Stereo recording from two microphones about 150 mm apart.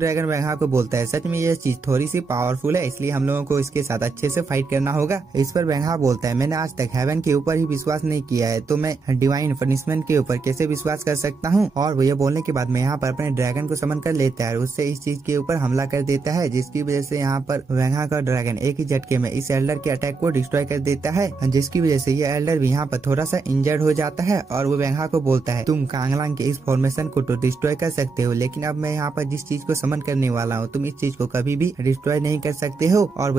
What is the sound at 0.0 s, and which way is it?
Speech, 20° right (ahead or behind).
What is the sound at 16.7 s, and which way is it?
Speech, 20° right (ahead or behind).